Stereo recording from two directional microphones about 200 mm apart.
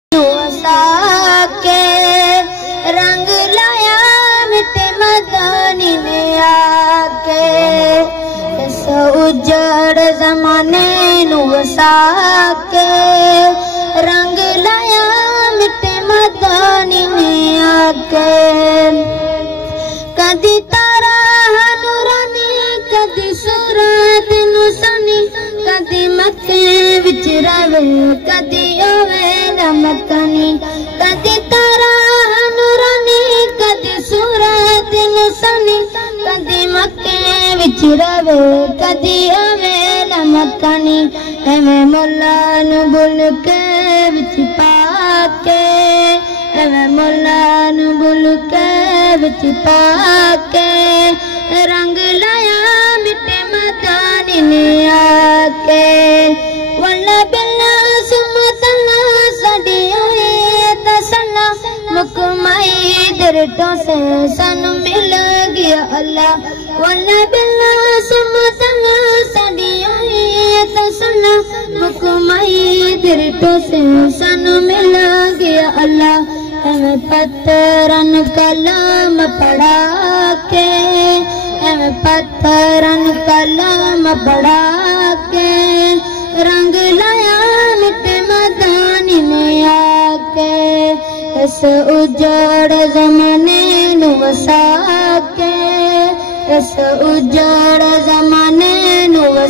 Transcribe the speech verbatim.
के रंग लाया मिटे मदानी ने आके सो उजड़ जमाने नू वसा के रंग लाया मिटे मदानी ने आके कदी तारा नूरानी कदी सूरत नू सनी कदी मक्के विच रवे कदी ओवे रमकनी कदी तारा नूरानी कदी सूरत नू सनी कदी मक्के विच रवे कदी ओवे रमकनी एवें मुल्ला नू बुल के विच पाके एवें मुल्ला नू बुल के विच पाके रंग लाया मिटे मदानी ने आके वल्ला बिल्ला सुमतला साडी ओए तसल्ला मुकमाई दरटों से सानू मिल गया अल्लाह वल्ला बिल्ला सुमतला साडी ओए तसल्ला मुकमाई दरटों से सानू मिल गया अल्लाह एवें पत्थरन कलम पढ़ा के एवें पत्थरन कलम पढ़ा के रंग लाया मिटे मदानी ने आके इस उजड़ जमाने नू वसा के इस उजड़ जमाने नू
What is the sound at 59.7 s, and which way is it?
Music, 15° left (ahead or behind).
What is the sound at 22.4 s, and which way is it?
Music, 50° right (ahead or behind).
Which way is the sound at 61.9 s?
5° right (ahead or behind).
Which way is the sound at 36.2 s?
10° right (ahead or behind).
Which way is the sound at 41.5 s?
35° left (ahead or behind).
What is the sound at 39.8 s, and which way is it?
Music, 20° left (ahead or behind).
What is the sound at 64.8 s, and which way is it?
Child singing, 35° right (ahead or behind).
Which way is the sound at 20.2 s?
10° left (ahead or behind).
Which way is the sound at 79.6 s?
50° right (ahead or behind).